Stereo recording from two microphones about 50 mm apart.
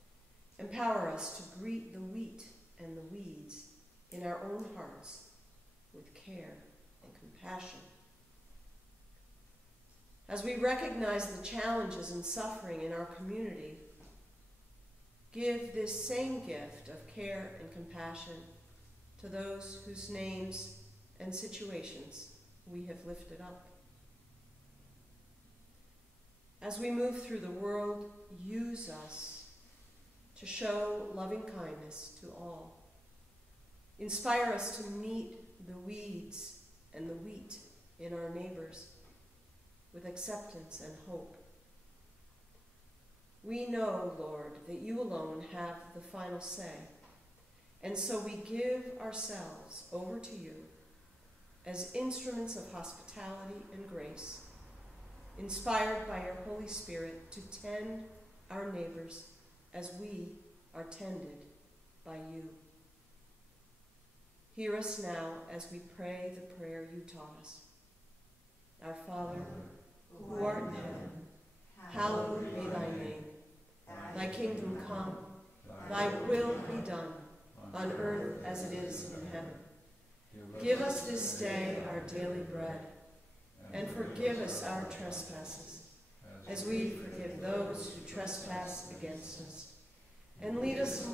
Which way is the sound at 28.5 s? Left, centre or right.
Centre.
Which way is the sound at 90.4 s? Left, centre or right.
Centre.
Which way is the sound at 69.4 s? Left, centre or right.
Centre.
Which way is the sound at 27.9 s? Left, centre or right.
Centre.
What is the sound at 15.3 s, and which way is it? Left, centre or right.
A woman's voice, centre.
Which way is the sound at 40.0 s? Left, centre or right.
Centre.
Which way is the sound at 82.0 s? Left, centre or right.
Centre.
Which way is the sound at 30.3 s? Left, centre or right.
Centre.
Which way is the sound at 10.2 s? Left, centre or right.
Centre.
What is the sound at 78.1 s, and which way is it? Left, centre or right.
A woman's voice, centre.